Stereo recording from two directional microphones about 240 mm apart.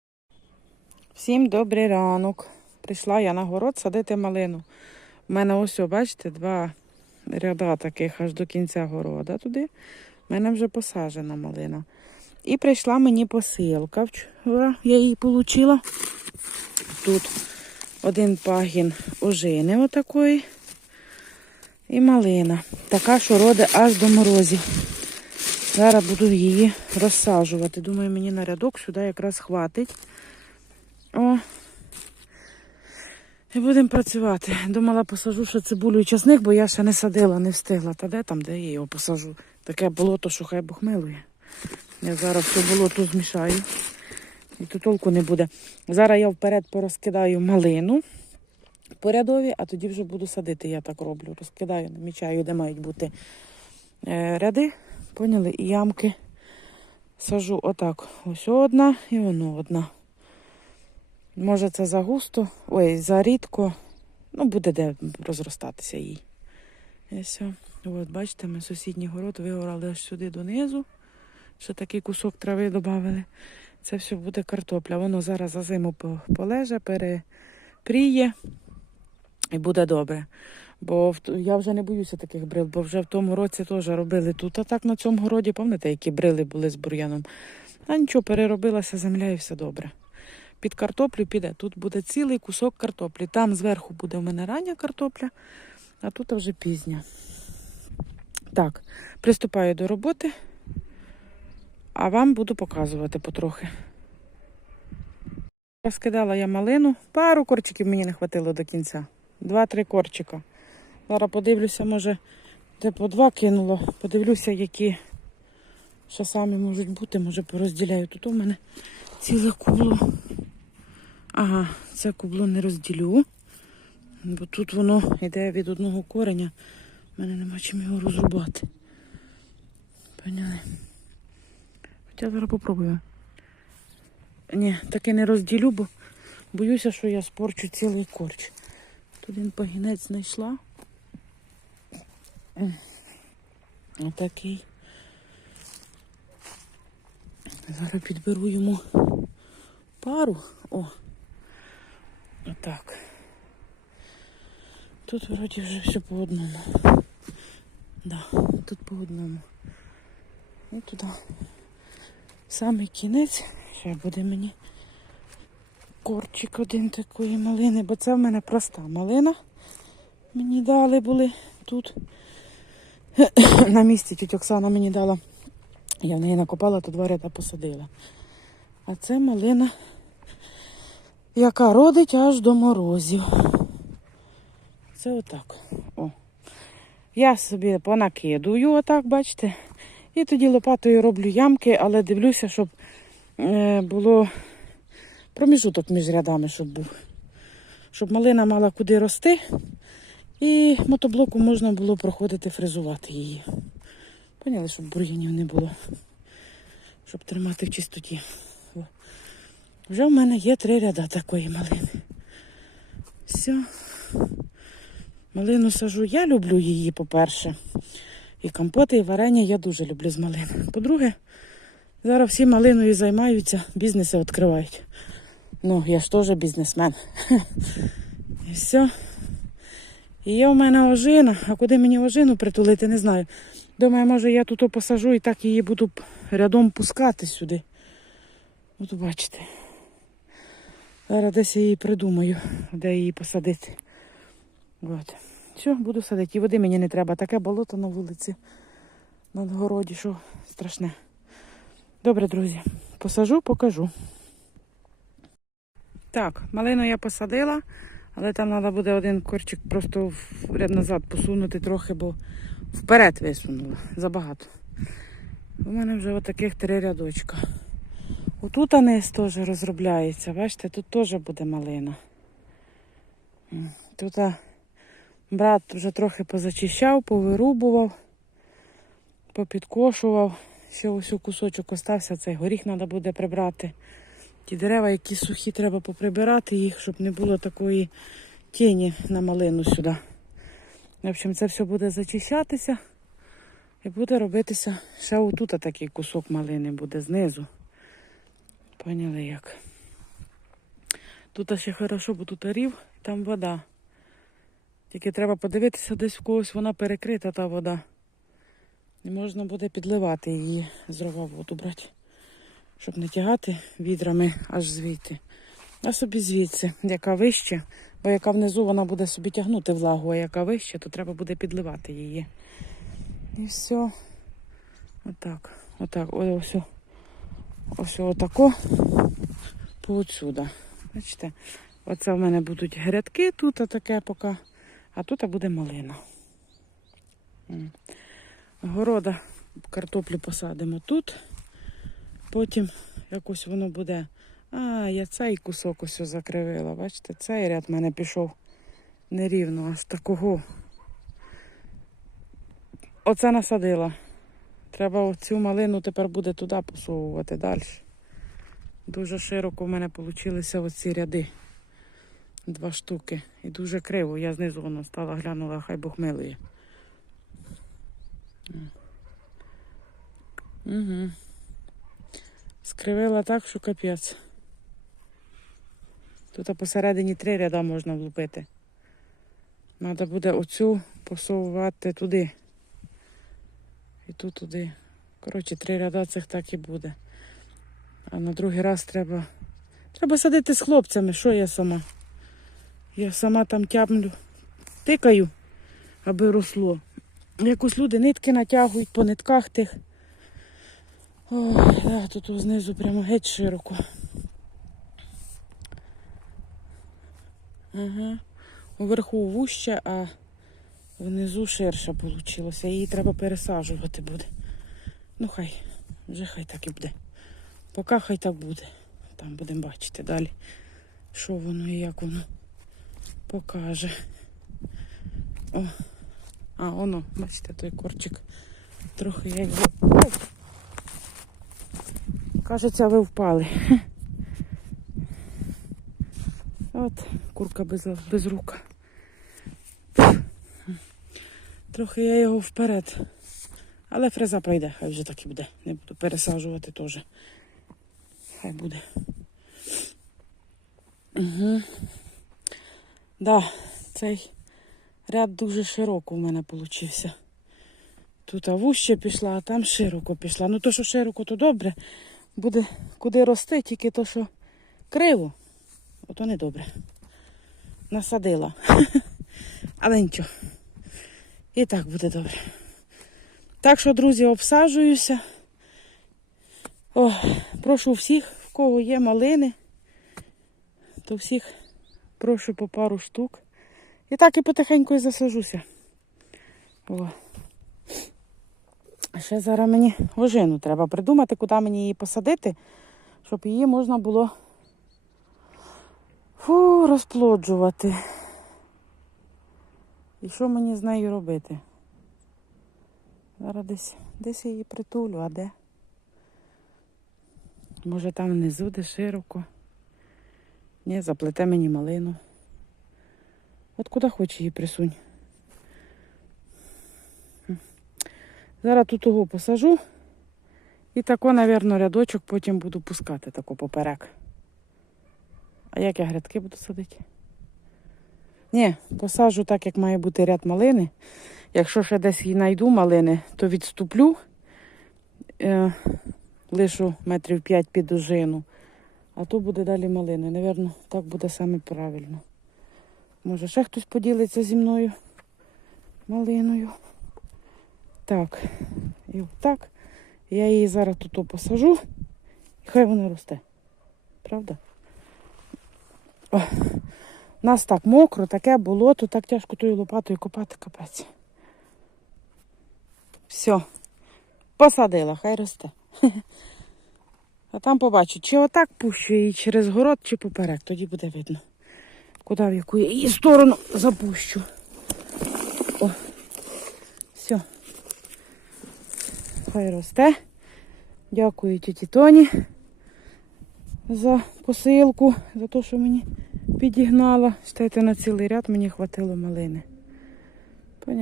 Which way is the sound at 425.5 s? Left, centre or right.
Left.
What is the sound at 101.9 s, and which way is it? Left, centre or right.
Speech, centre.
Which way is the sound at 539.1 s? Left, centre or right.
Right.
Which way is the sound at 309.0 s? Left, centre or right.
Left.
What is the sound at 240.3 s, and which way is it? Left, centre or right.
A woman's voice, centre.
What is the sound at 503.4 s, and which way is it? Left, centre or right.
Speech, centre.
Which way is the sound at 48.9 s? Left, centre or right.
Centre.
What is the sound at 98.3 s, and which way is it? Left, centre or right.
Speech, right.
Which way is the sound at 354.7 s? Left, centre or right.
Centre.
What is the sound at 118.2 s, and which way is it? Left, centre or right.
Speech, left.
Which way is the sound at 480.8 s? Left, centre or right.
Left.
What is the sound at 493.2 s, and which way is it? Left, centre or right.
Speech, centre.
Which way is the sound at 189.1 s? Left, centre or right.
Centre.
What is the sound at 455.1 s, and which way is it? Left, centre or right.
Speech, left.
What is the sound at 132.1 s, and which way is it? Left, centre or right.
Speech, centre.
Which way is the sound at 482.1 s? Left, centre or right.
Centre.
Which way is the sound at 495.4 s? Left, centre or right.
Centre.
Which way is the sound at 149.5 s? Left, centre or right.
Left.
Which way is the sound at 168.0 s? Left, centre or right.
Centre.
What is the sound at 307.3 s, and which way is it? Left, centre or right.
Speech, centre.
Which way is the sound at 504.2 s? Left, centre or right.
Centre.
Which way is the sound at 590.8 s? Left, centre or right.
Right.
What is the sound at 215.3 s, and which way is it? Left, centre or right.
Speech, left.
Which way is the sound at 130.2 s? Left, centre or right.
Centre.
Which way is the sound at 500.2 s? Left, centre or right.
Centre.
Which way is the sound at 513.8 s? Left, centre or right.
Right.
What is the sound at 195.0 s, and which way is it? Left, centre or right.
Speech, centre.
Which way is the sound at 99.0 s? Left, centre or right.
Centre.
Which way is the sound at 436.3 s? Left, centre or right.
Centre.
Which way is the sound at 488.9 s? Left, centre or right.
Right.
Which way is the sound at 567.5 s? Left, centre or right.
Left.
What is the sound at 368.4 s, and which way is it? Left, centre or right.
Speech, centre.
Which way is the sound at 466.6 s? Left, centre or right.
Left.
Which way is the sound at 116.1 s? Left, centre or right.
Left.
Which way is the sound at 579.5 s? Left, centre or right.
Centre.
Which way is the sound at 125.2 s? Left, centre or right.
Centre.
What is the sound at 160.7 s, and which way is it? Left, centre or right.
Speech, centre.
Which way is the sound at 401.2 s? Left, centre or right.
Left.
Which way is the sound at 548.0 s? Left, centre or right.
Centre.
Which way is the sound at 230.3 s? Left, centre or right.
Left.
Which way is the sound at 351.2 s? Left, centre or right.
Centre.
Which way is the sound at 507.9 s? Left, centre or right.
Centre.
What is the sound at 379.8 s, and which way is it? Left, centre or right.
Speech, centre.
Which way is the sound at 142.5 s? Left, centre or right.
Centre.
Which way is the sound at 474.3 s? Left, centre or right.
Left.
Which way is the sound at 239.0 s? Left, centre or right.
Centre.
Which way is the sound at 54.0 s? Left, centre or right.
Centre.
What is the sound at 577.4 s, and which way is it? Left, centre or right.
Patter, right.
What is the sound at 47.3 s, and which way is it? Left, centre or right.
Speech, centre.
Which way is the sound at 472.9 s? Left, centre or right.
Left.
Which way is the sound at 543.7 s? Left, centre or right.
Centre.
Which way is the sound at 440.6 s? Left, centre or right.
Left.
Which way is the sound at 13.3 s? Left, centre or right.
Centre.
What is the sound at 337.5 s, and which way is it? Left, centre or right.
Speech, centre.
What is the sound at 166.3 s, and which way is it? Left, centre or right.
Speech, centre.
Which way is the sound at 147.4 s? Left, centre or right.
Centre.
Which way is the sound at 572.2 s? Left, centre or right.
Centre.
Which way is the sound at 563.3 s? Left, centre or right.
Centre.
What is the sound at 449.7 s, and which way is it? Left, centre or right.
Snort, left.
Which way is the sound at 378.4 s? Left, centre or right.
Centre.